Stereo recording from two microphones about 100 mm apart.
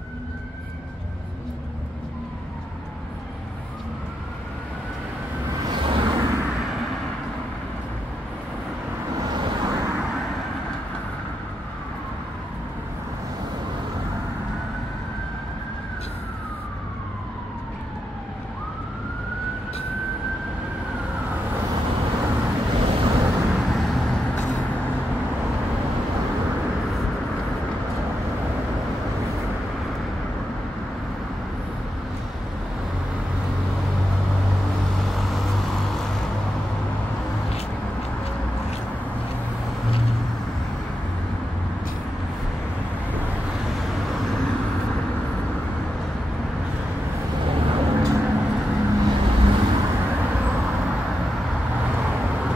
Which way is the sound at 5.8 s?
55° right (ahead or behind).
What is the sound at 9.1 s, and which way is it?
Vehicle, 45° right (ahead or behind).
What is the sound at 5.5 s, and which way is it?
Vehicle, 40° right (ahead or behind).